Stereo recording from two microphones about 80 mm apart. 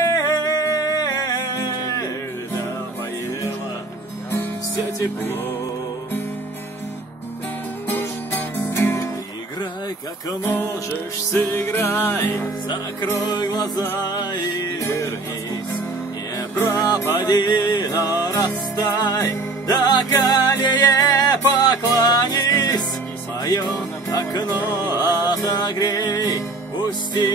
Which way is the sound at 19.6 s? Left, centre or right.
Left.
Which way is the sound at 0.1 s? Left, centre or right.
Left.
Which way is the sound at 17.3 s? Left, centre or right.
Left.